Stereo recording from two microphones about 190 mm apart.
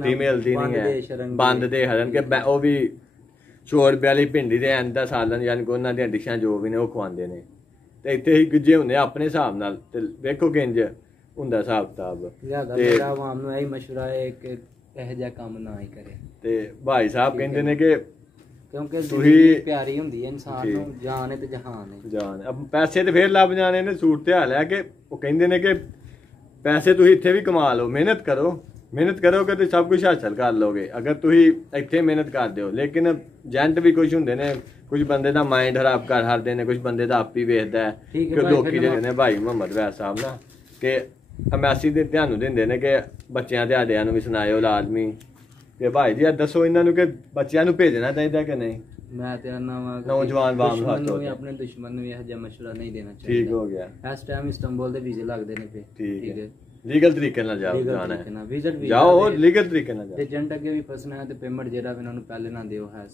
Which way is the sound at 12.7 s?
5° left (ahead or behind).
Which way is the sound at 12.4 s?
15° right (ahead or behind).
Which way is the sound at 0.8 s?
10° right (ahead or behind).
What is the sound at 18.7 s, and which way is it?
Speech, 15° right (ahead or behind).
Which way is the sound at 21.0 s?
15° right (ahead or behind).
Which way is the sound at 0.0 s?
Centre (ahead or behind).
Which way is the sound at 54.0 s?
15° right (ahead or behind).